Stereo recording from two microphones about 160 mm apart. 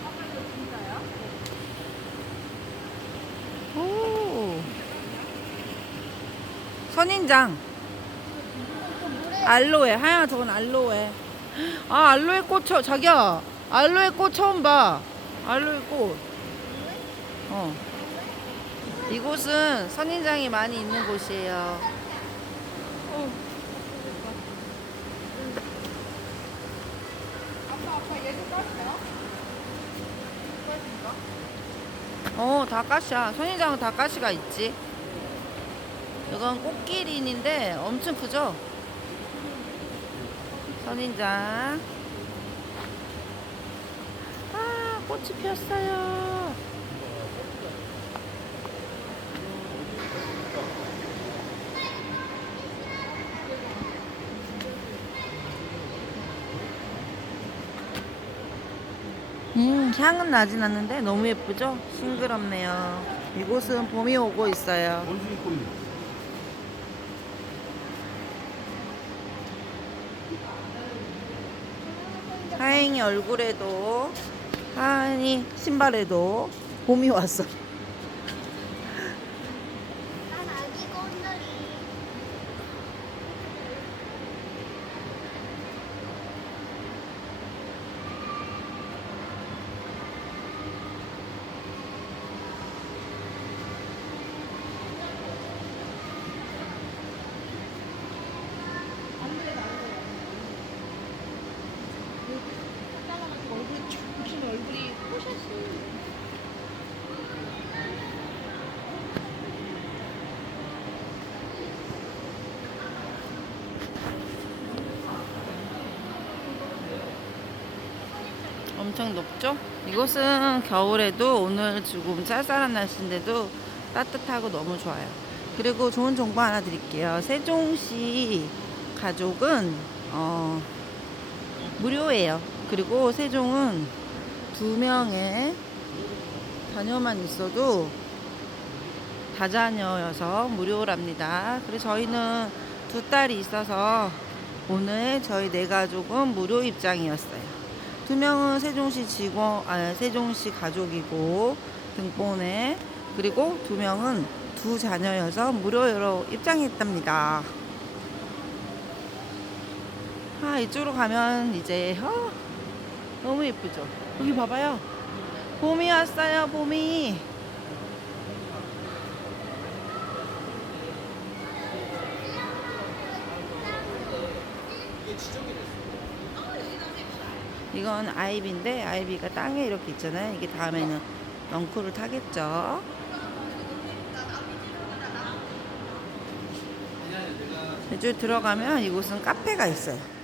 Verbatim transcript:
오. 선인장. 알로에. 하얀 저건 알로에. 아, 알로에 꽃 처, 자기야. 알로에 꽃 처음 봐. 알로에 꽃. 어. 이곳은 선인장이 많이 있는 곳이에요. 어. 아빠, 아빠 얘도 까시야? 어, 다 가시야. 선인장은 다 가시가 있지. 이건 꽃기린인데 엄청 크죠? 선인장. 아, 꽃이 피었어요. 음, 향은 나진 않는데 너무 예쁘죠? 싱그럽네요. 이곳은 봄이 오고 있어요. 하영이 얼굴에도, 하영이 신발에도 봄이 왔어. 난 아기 곰돌이. 얼굴이 포셨어요. 엄청 높죠? 이곳은 겨울에도 오늘 조금 쌀쌀한 날씨인데도 따뜻하고 너무 좋아요. 그리고 좋은 정보 하나 드릴게요. 세종시 가족은 어, 무료예요. 그리고 세종은 두 명의 자녀만 있어도 다자녀여서 무료랍니다. 그래서 저희는 두 딸이 있어서 오늘 저희 네 가족은 무료 입장이었어요. 두 명은 세종시 직원, 아, 세종시 가족이고 등본에, 그리고 두 명은 두 자녀여서 무료로 입장했답니다. 아, 이쪽으로 가면 이제 어, 너무 예쁘죠? 여기 봐봐요. 봄이 왔어요, 봄이. 이건 아이비인데, 아이비가 땅에 이렇게 있잖아요. 이게 다음에는 넝쿨을 타겠죠. 이쪽 들어가면 이곳은 카페가 있어요.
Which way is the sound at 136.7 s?
25° left (ahead or behind).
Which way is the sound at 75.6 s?
15° left (ahead or behind).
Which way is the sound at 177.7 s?
5° left (ahead or behind).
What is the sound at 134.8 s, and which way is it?
Speech, 20° left (ahead or behind).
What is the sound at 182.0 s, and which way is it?
Speech, 5° left (ahead or behind).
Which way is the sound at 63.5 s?
20° left (ahead or behind).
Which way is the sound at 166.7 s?
Centre (ahead or behind).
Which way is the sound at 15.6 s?
20° right (ahead or behind).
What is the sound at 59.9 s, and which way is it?
Speech, 25° left (ahead or behind).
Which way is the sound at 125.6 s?
15° left (ahead or behind).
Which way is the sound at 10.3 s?
30° right (ahead or behind).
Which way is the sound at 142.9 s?
10° left (ahead or behind).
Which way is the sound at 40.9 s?
10° left (ahead or behind).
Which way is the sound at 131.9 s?
5° left (ahead or behind).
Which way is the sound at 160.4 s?
Centre (ahead or behind).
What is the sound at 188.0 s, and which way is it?
Speech, 10° left (ahead or behind).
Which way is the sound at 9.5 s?
15° left (ahead or behind).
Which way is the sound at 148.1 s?
15° left (ahead or behind).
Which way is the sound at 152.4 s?
10° left (ahead or behind).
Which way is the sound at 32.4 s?
10° left (ahead or behind).